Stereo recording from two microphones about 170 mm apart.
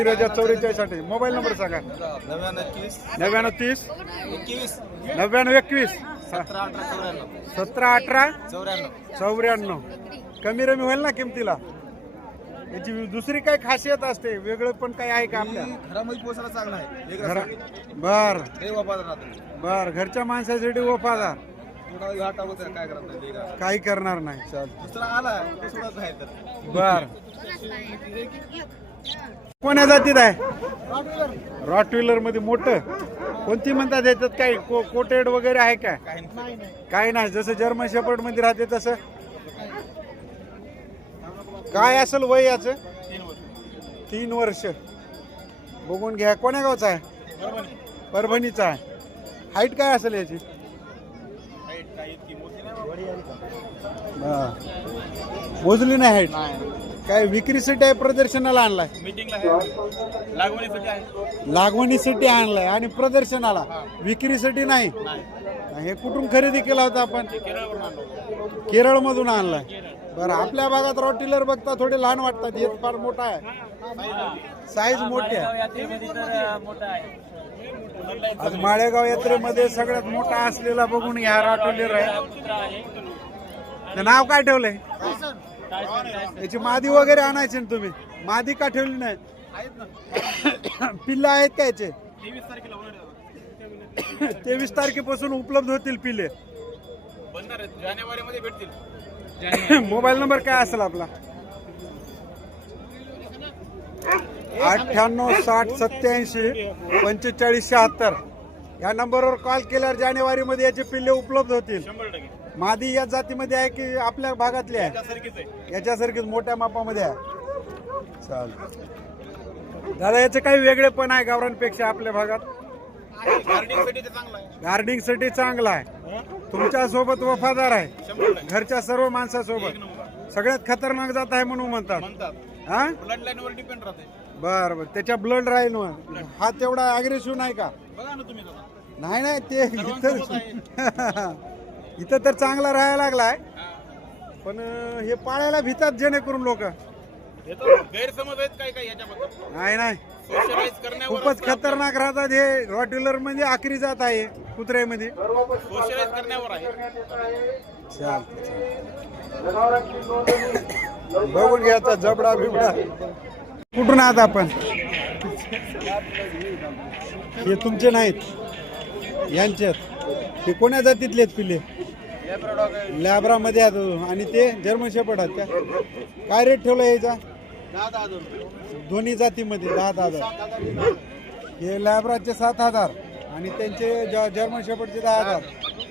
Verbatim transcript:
चौवेचाळीस साठी mobile number सांगा. नव्याण्णव एकवीस नव्याण्णव तीस एकवीस नव्याण्णव एकवीस सतरा अठरा चौऱ्याण्णव चौऱ्याण्णव. कमी रमी होईल ना किमतीला. याची दुसरी काय खासियत असते वेगळं पण काय आहे का आपल्या घरामध्ये पोसायला चांगला आहे. बर बर घरच्या माणसासाठी वफादार काही करणार नाही. बर कोण्या जातीत आहे. रॉटव्हीलर मध्ये मोठं कोणती म्हणतात याच्यात काही कोटेड वगैरे आहे का. काही नाही जसं जर्मन शेपर्ड मध्ये राहते तसं. काय असेल वय याचं. तीन वर्ष बघून घ्या. कोण्या गावचा आहे. परभणीचा आहे. हाईट काय असेल याची. मोजली नाही हाईट. काय विक्रीसाठी आहे प्रदर्शनाला आणलाय. लागवणीसाठी आणलाय आणि प्रदर्शनाला विक्रीसाठी नाही. हे कुठून खरेदी केला होता आपण. केरळ मधून आणलाय. बरं आपल्या भागात रॉटव्हीलर बघता थोडे लहान वाटतात. हे फार मोठा आहे साईज मोठी आहे. आज माळेगाव यात्रेमध्ये सगळ्यात मोठा असलेला बघून ह्या रॉटव्हीलर आहे. नाव काय ठेवलंय. याची मादी वगैरे आणायची ना तुम्ही. मादी का ठेवली नाही. पिल्ले आहेत का याचे. तेवीस तारखेपासून उपलब्ध होतील पिल्ले. जानेवारी मध्ये भेटतील. मोबाईल नंबर काय असेल आपला. अठ्ठ्याण्णव साठ सत्याऐंशी पंचेचाळीस शहात्तर. या नंबरवर कॉल केल्यावर जानेवारी मध्ये याचे पिल्ले उपलब्ध होतील. मादी या जातीमध्ये आहे की आपल्या भागातली आहे. याच्यासारखीच मोठ्या मापामध्ये आहे. चाल दादा याचे काही वेगळे पण आहे गावरांपेक्षा आपल्या भागात. गार्डिंग साठी चांगला आहे. तुमच्या सोबत वफादार आहे. घरच्या सर्व माणसासोबत सगळ्यात खतरनाक जात आहे म्हणून म्हणतात. हा बर बर त्याच्या ब्लड राहील. हा तेवढा अग्रेसिव्ह नाही का. नाही नाही ते इथं इथं तर चांगला राहायला लागलाय. पण हे पाळायला भितात जेणेकरून लोक. गैरसमज आहेत काय काय याच्याबद्दल. नाही नाही खूपच खतरनाक राहतात. हे रॉटव्हीलर म्हणजे आखरी जात आहे कुत्र्यामध्ये. सोशलाइज करण्यावर आहे. बघून घ्यायचा जबडा बिबडा. कुठून आहात आपण. हे तुमचे नाहीत यांच्यात. हे कोण्या जातीतले आहेत पिल्ले. लॅब्रा मध्ये आहेत आणि ते जर्मन शेपर्ड आहेत का. काय रेट ठेवला याचा. दोन्ही जातीमध्ये दहा दहा हजार. हे लॅब्राचे सात हजार आणि त्यांचे जर्मन शेपर्डचे दहा हजार.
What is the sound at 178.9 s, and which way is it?
A man's voice, 30° left (ahead or behind).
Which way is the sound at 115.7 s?
15° left (ahead or behind).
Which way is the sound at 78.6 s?
15° left (ahead or behind).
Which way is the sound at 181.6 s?
40° left (ahead or behind).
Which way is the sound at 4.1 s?
20° left (ahead or behind).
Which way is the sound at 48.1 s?
25° left (ahead or behind).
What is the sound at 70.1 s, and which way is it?
Speech, 25° left (ahead or behind).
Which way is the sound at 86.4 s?
15° left (ahead or behind).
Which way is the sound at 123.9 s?
20° left (ahead or behind).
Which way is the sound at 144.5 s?
15° left (ahead or behind).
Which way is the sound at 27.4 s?
90° left.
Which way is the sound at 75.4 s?
20° right (ahead or behind).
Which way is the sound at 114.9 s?
55° left (ahead or behind).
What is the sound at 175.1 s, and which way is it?
Speech, 50° left (ahead or behind).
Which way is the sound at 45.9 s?
10° left (ahead or behind).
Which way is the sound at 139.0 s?
25° left (ahead or behind).